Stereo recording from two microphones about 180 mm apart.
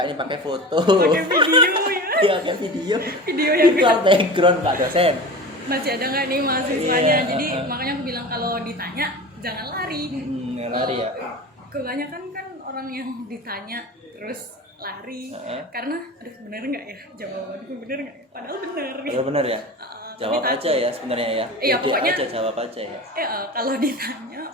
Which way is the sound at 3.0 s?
55° right (ahead or behind).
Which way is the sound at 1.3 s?
25° right (ahead or behind).